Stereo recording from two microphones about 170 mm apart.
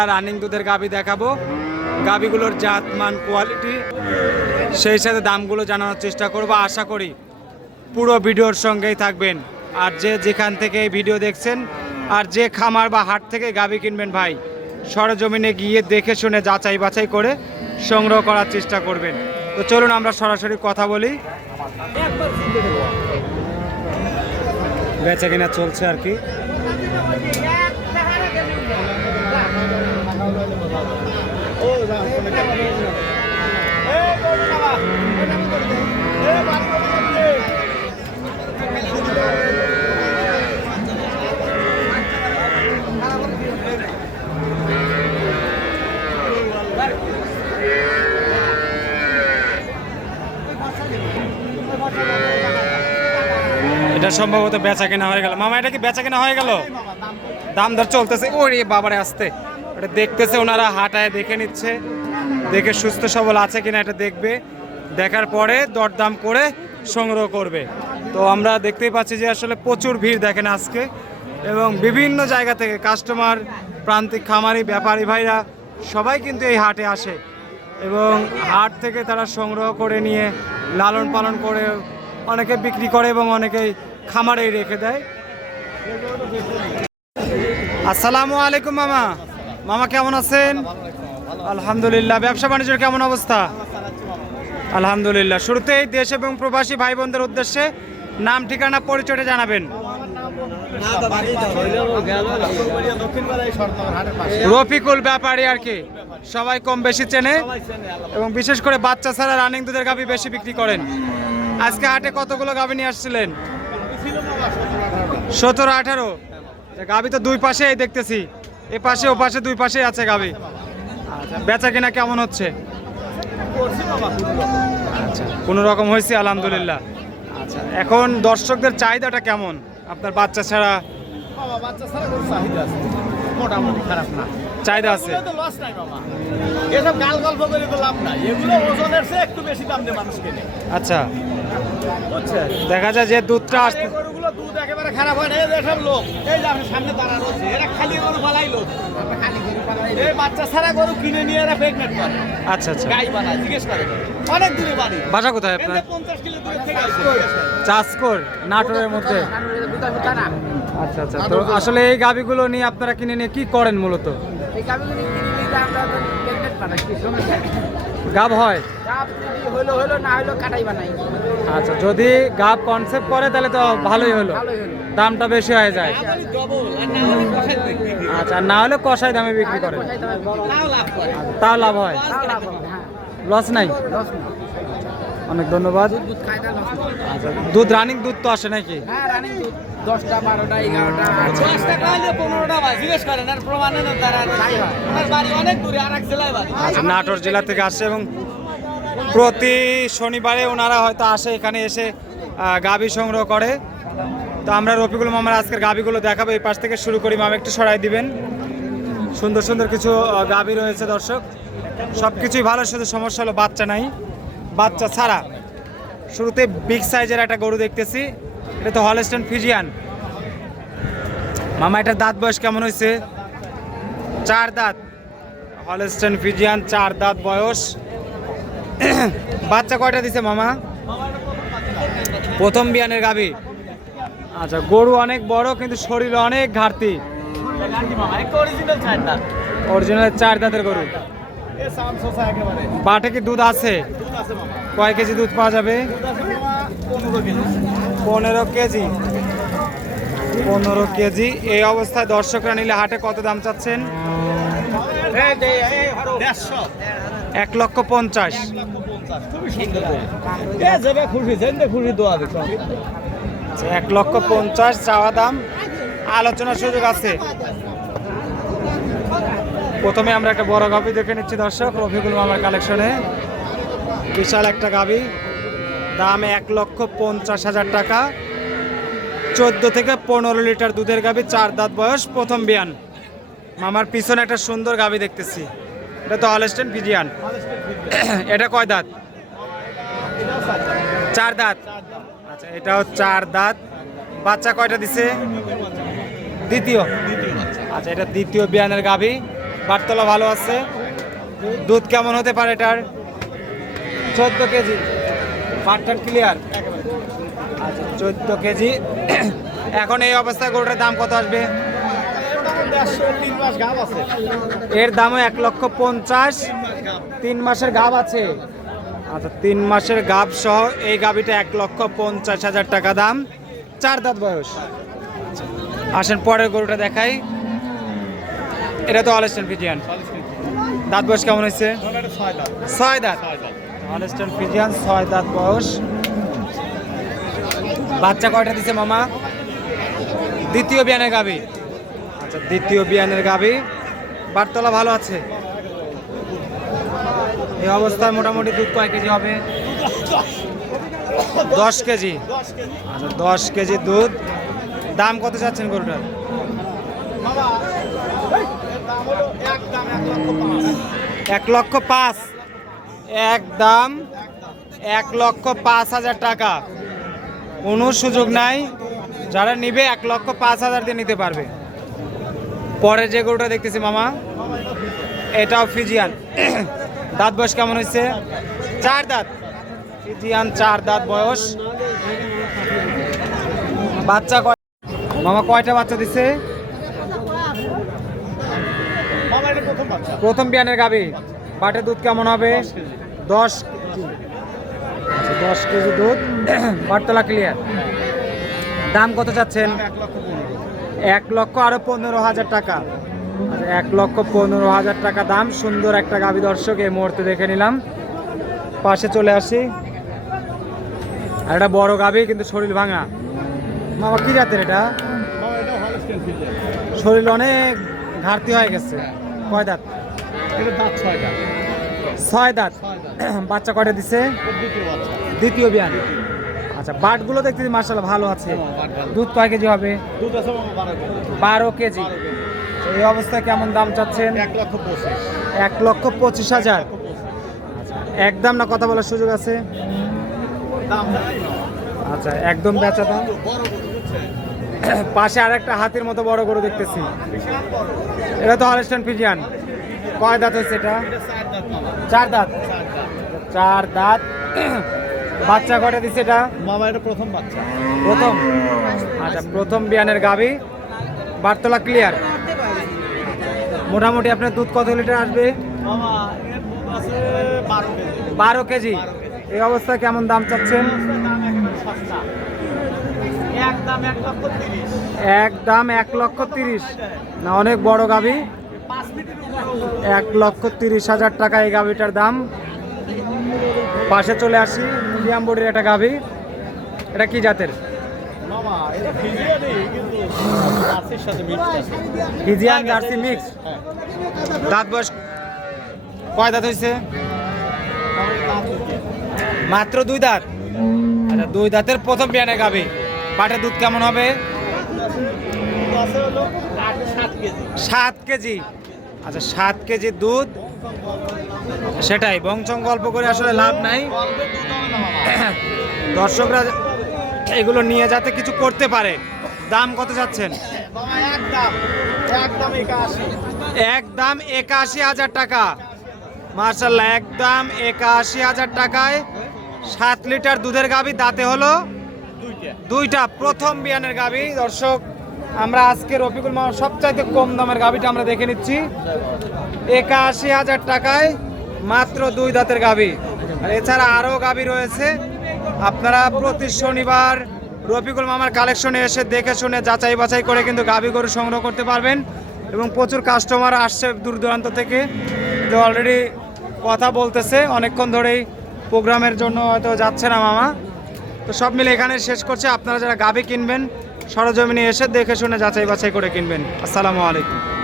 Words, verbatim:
Running দুধের গাভী দেখাবো, গাভীগুলোর জাত মান কোয়ালিটি সেই সাথে দামগুলো জানানোর চেষ্টা করব। আশা করি পুরো ভিডিওর সঙ্গেই থাকবেন। আর যে যেখান থেকে এই ভিডিও দেখছেন আর যে খামার বা হাট থেকে গাভী কিনবেন ভাই, সরজমিনে গিয়ে দেখে শুনে যাচাই বাছাই করে সংগ্রহ করার চেষ্টা করবেন। তো চলুন আমরা সরাসরি কথা বলি। বেচা কিনা চলছে আর কি। এটা সম্ভবত বেচা কেনা হয়ে গেল। মামা এটা কি বেচা কেনা হয়ে গেল? দাম দর চলতেছে। ওরে বাবারে আসতে, এটা দেখতেছে ওনারা, হাঁটায় দেখে নিচ্ছে, দেখে সুস্থ সবল আছে কিনা এটা দেখবে, দেখার পরে দরদাম করে সংগ্রহ করবে। তো আমরা দেখতেই পাচ্ছি যে আসলে প্রচুর ভিড় দেখেন আজকে, এবং বিভিন্ন জায়গা থেকে কাস্টমার, প্রান্তিক খামারি, ব্যাপারী ভাইরা সবাই কিন্তু এই হাটে আসে এবং হাট থেকে তারা সংগ্রহ করে নিয়ে লালন পালন করে অনেকে বিক্রি করে এবং অনেকেই খামারেই রেখে দেয়। আসসালামু আলাইকুম মামা। মামা কেমন আছেন? আলহামদুলিল্লাহ। ব্যবসা বাণিজ্যের কেমন অবস্থা? আলহামদুলিল্লাহ। শুরুতেই দেশ এবং প্রবাসী ভাই বোনদের উদ্দেশ্যে নাম, ঠিকানা, পরিচয়টা জানাবেন। রফিকুল ব্যাপারী আর কি সবাই কম বেশি চেনে, এবং বিশেষ করে বাচ্চা ছাড়া রানিং দুধের গাভী বেশি বিক্রি করেন। আজকে হাটে কতগুলো গাভী নিয়ে আসছিলেন? সতেরো আঠারো গাভী তো দুই পাশেই দেখতেছি, এ পাশে ও পাশে দুই পাশেই আছে গাভী। আচ্ছা, বেচা কেনা কেমন হচ্ছে? আচ্ছা, কোনো রকম হয়েছে আলহামদুলিল্লাহ। আচ্ছা, এখন দর্শকদের চাহিদাটা কেমন আপনার বাচ্চা ছাড়া? বাচ্চা ছাড়া চাহিদা আছে, মোটামুটি খারাপ না, চাহিদা আছে। লস নাই মামা, এসব গাল গল্প করে তো লাভ নাই, এগুলো ওজনের চেয়ে একটু বেশি দাম দিয়ে মানুষ কেনে। আচ্ছা, বুঝছেন, দেখা যায় যে দুধটা আসছে, গরুগুলো দুধ একেবারে খারাপ হয় না। এই যেসব লোক এই যে আপনার সামনে দাঁড়ানো আছে, এরা খালি গরু পালাই লোক, খালি গরু পালাই, এই বাচ্চা ছাড়া গরু কিনে নিয়ে এরা প্রেগনেন্ট করে। আচ্ছা আচ্ছা, গাই বানায়, জিজ্ঞেস করে অনেক দূরে বাড়ি। বাসা কোথায় আপনার? পঞ্চাশ কিলো দূরে থেকে আসছে, চাষকর, নাটোরের মধ্যে। আচ্ছা আচ্ছা, তো আসলে এই গাভীগুলো নিয়ে আপনারা কিনে নিয়ে কি করেন মূলত? এই গাভীগুলো কিনে নিয়ে আমরা তো প্রেগনেন্ট বানাই, কি সমস্যা? গাব হয়, গাব যদি হলো হলো, না হলো কাটাই বানাই। আচ্ছা, যদি গাব কনসেপ্ট করে তাহলে তো ভালোই হলো, দামটা বেশি হয়ে যায়। আচ্ছা, না হলে কষাই দামে বিক্রি করে, তাও লাভ হয়, লস নাই। অনেক ধন্যবাদ। আচ্ছা, দুধ রানিং দুধ তো আসে নাকি? হ্যাঁ, রানিং দুধ দশটা, বারোটা, এগারোটা, দশটা খাইলে পনেরোটা ভাই, জিজ্ঞেস করেন আর প্রমাণে না তারা তাই হয়। আমার বাড়ি অনেক দূরে, আর এক জেলায় বাড়ি। আচ্ছা, নাটোর জেলা থেকে আসে এবং প্রতি শনিবারে ওনারা হয়তো আসে এখানে এসে গাভী সংগ্রহ করে। তো আমরা রফিকুল মামার আজকের গাভীগুলো দেখাবো। এই পাশ থেকে শুরু করি, মামা একটু সরাই দিবেন। সুন্দর সুন্দর কিছু গাভী রয়েছে দর্শক, সব কিছুই ভালো, শুধু সমস্যা হলো বাচ্চা নাই, বাচ্চা ছাড়া। শুরুতে বিগ সাইজের একটা গরু দেখতেছি, এটা তো হলস্টাইন ফ্রিজিয়ান। মামা এটার দাঁত বয়স কেমন হয়েছে? চার দাঁত। হলস্টাইন ফ্রিজিয়ান, চার দাঁত বয়স। বাচ্চা কয়টা দিছে মামা? প্রথম বিয়ানের গাভী। আচ্ছা, গরু অনেক বড় কিন্তু শরীরে অনেক ঘাটতি। অরিজিনাল চার দাঁতের গরু। পাটে কি দুধ আছে? কয় কেজি দুধ পাওয়া যাবে? পনেরো কেজি। পনেরো কেজি। এই অবস্থায় দর্শকরা নিলে হাটে কত দাম চাচ্ছেন? এক লক্ষ পঞ্চাশ। এক লক্ষ পঞ্চাশ চাওয়া দাম, আলোচনার সুযোগ আছে। প্রথমে আমরা একটা বড় গাভী দেখে নিচ্ছি দর্শক, রফিকুল মামার কালেকশনে। বিশাল একটা গাভী, দাম এক লক্ষ পঞ্চাশ হাজার টাকা। চোদ্দো থেকে পনেরো লিটার দুধের গাভী, চার দাঁত বয়স, প্রথম বিয়ান। মামার পিছনে একটা সুন্দর গাভী দেখতেছি, এটা তো হলস্টাইন ফ্রিজিয়ান। এটা কয় দাঁত? চার দাঁত। আচ্ছা, এটাও চার দাঁত। বাচ্চা কয়টা দিছে? দ্বিতীয়। আচ্ছা, এটা দ্বিতীয় বিয়ানের গাভী। বাটতলা ভালো আছে। দুধ কেমন হতে পারে এটার? চোদ্দ কেজি। পাটটার ক্লিয়ার। আচ্ছা, চোদ্দ কেজি। এখন এই অবস্থায় গরুটার দাম কত আসবে? এর দামও এক লক্ষ পঞ্চাশ। তিন মাসের গাভ আছে। আচ্ছা, তিন মাসের গাভ সহ এই গাভীটা এক লক্ষ পঞ্চাশ হাজার টাকা দাম। চার দাঁত বয়স। আসেন পরের গরুটা দেখাই। এটা তো হলস্টাইন ফ্রিজিয়ান। দাঁত বয়স কেমন হয়েছে? ছয় দাঁত। হলস্টাইন ফ্রিজিয়ান, ছয় দাঁত বয়স। বাচ্চা কয়টা দিছে মামা? দ্বিতীয় বিয়ানের গাভী। আচ্ছা, দ্বিতীয় বিয়ানের গাভী। বাটতলা ভালো আছে। এই অবস্থায় মোটামুটি দুধ কয় কেজি হবে? দশ কেজি। আচ্ছা, দশ কেজি দুধ। দাম কত চাচ্ছেন গরুটার? এক লক্ষ পাঁচ। এক দাম এক লক্ষ পাঁচ হাজার টাকা। কোনো সুযোগ নাই, যারা নিবে এক লক্ষ পাঁচ হাজার দিয়ে নিতে পারবে। পরে যে গরুটা দেখতেছি মামা, এটাও ফ্রিজিয়ান। দাঁত বয়স কেমন হয়েছে? চার দাঁত। ফ্রিজিয়ান, চার দাঁত বয়স। বাচ্চা মামা কয়টা বাচ্চা দিছে? প্রথম বিয়ানের গাভী। বাটে দুধ কেমন হবে? দশ কেজি। দশ কেজি দুধ। বাটতলা ক্লিয়ার। দাম কত চাচ্ছেন? এক লক্ষ আরো পনেরো হাজার টাকা। এক লক্ষ পনেরো হাজার টাকা দাম। সুন্দর একটা গাভী দর্শক এই মুহূর্তে দেখে নিলাম। পাশে চলে আসি। আর এটা বড় গাভী কিন্তু শরীর ভাঙা। মামা কি জাতের এটা? শরীর অনেক ঘাটতি হয়ে গেছে। কয় দাঁত? ছয় দাঁত। বাচ্চা কয়টা দিছে? দ্বিতীয় বিয়ান। আচ্ছা, বাটগুলো দেখতেছি মাশাআল্লাহ ভালো আছে। দুধ কয় কেজি হবে? বারো কেজি। এই অবস্থায় কেমন দাম চাচ্ছেন? এক লক্ষ পঁচিশ। এক লক্ষ পঁচিশ হাজার। একদম না কথা বলার সুযোগ আছে? আচ্ছা, একদম বেচা দাম। পাশে আর একটা হাতির মতো বড় গরু দেখতেছি। এটা তো হলস্টাইন ফ্রিজিয়ান। কয় দাঁত হয়েছে এটা? চার দাঁত। চার দাঁত। বাচ্চা কয়টা দিচ্ছে এটা? মামা এটা প্রথম বাচ্চা। প্রথম। আচ্ছা, প্রথম বিয়ানের গাভী। বাটতলা ক্লিয়ার। মোটামুটি আপনার দুধ কত লিটার আসবে? বারো কেজি। এই অবস্থায় কেমন দাম চাচ্ছেন? এক দাম এক লক্ষ তিরিশ। না, অনেক বড় গাভী। এক লক্ষ তিরিশ হাজার টাকা এই গাভীটার দাম। পাশে চলে আসি। মিডিয়াম বডির একটা গাভী। এটা কি জাতের? Friesian jersey mix. দাঁত বয়স কয় দাঁত হয়েছে? মাত্র দুই দাঁত। আচ্ছা, দুই দাঁতের প্রথম বিয়ানে গাভী। বাটে দুধ কেমন হবে? সাত কেজি। আচ্ছা, সাত কেজি দুধ। সেটাই, বংশং গল্প করে আসলে লাভ নাই। দর্শকরা এগুলো নিয়ে যাতে কিছু করতে পারে। দাম কত চাচ্ছেন? একদম একাশি হাজার টাকা। মাশাআল্লাহ, একদম একাশি হাজার টাকায় সাত লিটার দুধের গাভী। দাঁতে হলো দুইটা। প্রথম বিয়ানের গাভী। দর্শক, আমরা আজকে রফিকুল মামা সবচাইতে কম দামের গাভীটা আমরা দেখে নিচ্ছি। একাশি হাজার টাকায় মাত্র দুই দাঁতের গাভী। আর এছাড়া আরও গাভী রয়েছে। আপনারা প্রতি শনিবার রফিকুল মামার কালেকশনে এসে দেখে শুনে যাচাই বাছাই করে কিন্তু গাভী গরু সংগ্রহ করতে পারবেন। এবং প্রচুর কাস্টমার আসছে দূর দূরান্ত থেকে, যে অলরেডি কথা বলতেছে অনেকক্ষণ ধরেই। প্রোগ্রামের জন্য হয়তো যাচ্ছে না মামা। তো সব মিলে এখানে শেষ করছে। আপনারা যারা গাভী কিনবেন সরজমিনে এসে দেখে শুনে যাচাই বাছাই করে কিনবেন। আসসালামু আলাইকুম।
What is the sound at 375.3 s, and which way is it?
A man's voice, 5° left (ahead or behind).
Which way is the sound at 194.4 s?
45° left (ahead or behind).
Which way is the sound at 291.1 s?
10° left (ahead or behind).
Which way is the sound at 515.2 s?
15° right (ahead or behind).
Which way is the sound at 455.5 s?
10° right (ahead or behind).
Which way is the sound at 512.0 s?
5° left (ahead or behind).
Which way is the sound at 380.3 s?
5° left (ahead or behind).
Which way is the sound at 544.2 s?
Centre (ahead or behind).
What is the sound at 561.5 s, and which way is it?
Speech, centre (ahead or behind).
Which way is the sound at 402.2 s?
20° right (ahead or behind).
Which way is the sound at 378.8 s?
10° left (ahead or behind).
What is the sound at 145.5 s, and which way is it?
Speech, 25° left (ahead or behind).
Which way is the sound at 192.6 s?
25° left (ahead or behind).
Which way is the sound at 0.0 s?
5° right (ahead or behind).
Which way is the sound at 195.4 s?
5° left (ahead or behind).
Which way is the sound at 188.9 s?
15° left (ahead or behind).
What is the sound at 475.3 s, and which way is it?
Speech, 10° right (ahead or behind).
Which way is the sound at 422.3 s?
15° right (ahead or behind).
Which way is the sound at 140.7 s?
5° left (ahead or behind).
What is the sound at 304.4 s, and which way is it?
Speech, 10° right (ahead or behind).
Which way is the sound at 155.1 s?
5° left (ahead or behind).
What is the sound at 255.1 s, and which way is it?
Speech, 25° left (ahead or behind).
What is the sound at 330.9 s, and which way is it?
A man's voice, 5° left (ahead or behind).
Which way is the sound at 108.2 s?
10° left (ahead or behind).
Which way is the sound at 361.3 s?
5° left (ahead or behind).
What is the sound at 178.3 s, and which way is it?
Speech, 5° right (ahead or behind).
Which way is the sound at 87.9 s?
Centre (ahead or behind).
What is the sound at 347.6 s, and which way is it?
A man's voice, 10° right (ahead or behind).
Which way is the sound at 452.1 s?
10° left (ahead or behind).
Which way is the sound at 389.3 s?
75° right (ahead or behind).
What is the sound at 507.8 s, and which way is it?
Speech, 5° left (ahead or behind).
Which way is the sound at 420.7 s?
70° right (ahead or behind).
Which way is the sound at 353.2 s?
Centre (ahead or behind).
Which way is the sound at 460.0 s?
Centre (ahead or behind).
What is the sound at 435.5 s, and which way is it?
A man's voice, 15° right (ahead or behind).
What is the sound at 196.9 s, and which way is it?
A man's voice, centre (ahead or behind).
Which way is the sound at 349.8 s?
50° left (ahead or behind).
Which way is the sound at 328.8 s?
5° left (ahead or behind).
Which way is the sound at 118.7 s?
5° left (ahead or behind).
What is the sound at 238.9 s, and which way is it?
Speech, 10° right (ahead or behind).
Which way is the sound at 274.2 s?
20° right (ahead or behind).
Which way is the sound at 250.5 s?
5° right (ahead or behind).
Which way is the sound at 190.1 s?
50° left (ahead or behind).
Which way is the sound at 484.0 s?
5° right (ahead or behind).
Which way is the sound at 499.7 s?
5° left (ahead or behind).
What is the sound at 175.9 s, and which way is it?
Speech, 55° right (ahead or behind).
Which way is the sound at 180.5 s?
65° right (ahead or behind).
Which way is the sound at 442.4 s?
Centre (ahead or behind).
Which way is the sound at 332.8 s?
10° left (ahead or behind).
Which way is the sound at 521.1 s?
50° left (ahead or behind).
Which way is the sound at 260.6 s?
90° left.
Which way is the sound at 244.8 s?
Centre (ahead or behind).